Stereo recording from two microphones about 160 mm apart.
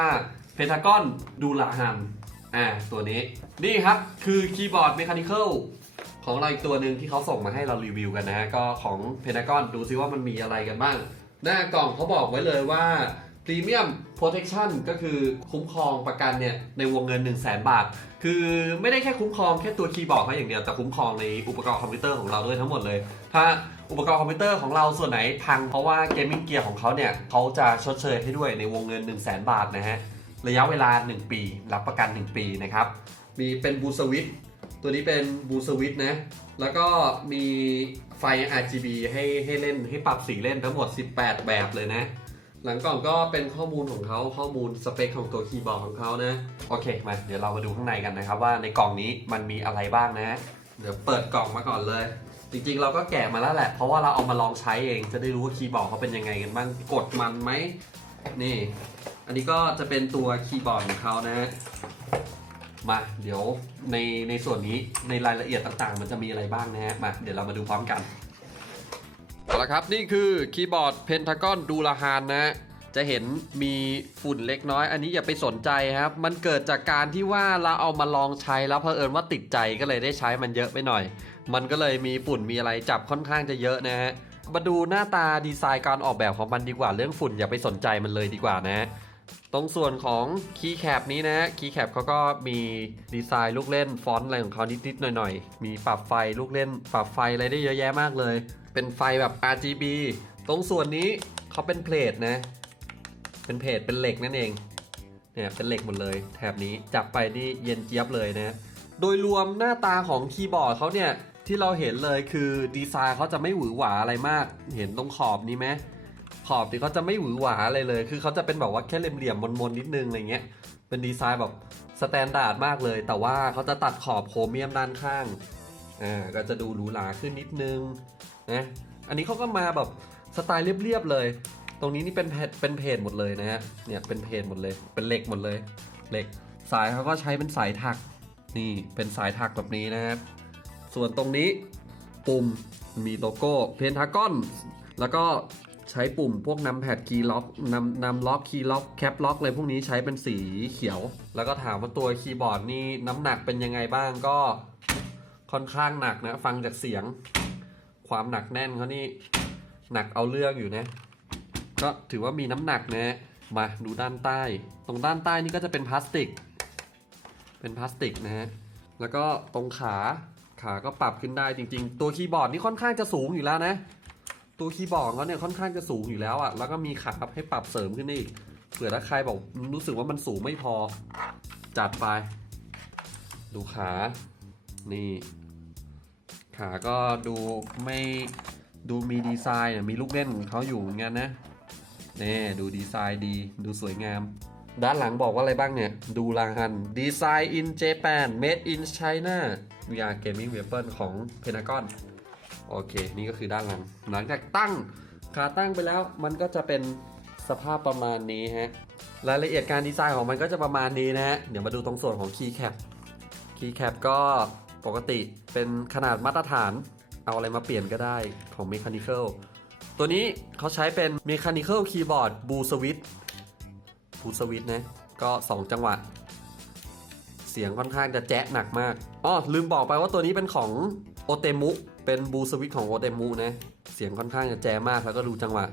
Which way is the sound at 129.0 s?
15° right (ahead or behind).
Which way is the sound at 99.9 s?
5° right (ahead or behind).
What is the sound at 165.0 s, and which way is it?
Speech, 10° right (ahead or behind).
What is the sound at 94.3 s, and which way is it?
Speech, 10° right (ahead or behind).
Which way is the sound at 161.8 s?
10° right (ahead or behind).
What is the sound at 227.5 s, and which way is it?
Speech, 20° right (ahead or behind).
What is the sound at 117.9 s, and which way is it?
Speech, 5° right (ahead or behind).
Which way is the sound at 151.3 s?
10° right (ahead or behind).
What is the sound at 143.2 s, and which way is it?
Speech, 10° right (ahead or behind).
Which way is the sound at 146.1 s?
10° left (ahead or behind).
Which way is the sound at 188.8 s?
Centre (ahead or behind).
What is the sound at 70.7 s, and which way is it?
Speech, 5° right (ahead or behind).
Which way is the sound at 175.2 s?
15° right (ahead or behind).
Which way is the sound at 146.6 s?
15° right (ahead or behind).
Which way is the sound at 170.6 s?
15° right (ahead or behind).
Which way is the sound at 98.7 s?
5° right (ahead or behind).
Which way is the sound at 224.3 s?
20° right (ahead or behind).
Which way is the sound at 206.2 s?
25° left (ahead or behind).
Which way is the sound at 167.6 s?
5° right (ahead or behind).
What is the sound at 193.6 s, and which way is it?
Speech, 10° right (ahead or behind).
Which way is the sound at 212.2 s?
20° right (ahead or behind).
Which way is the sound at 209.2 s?
10° right (ahead or behind).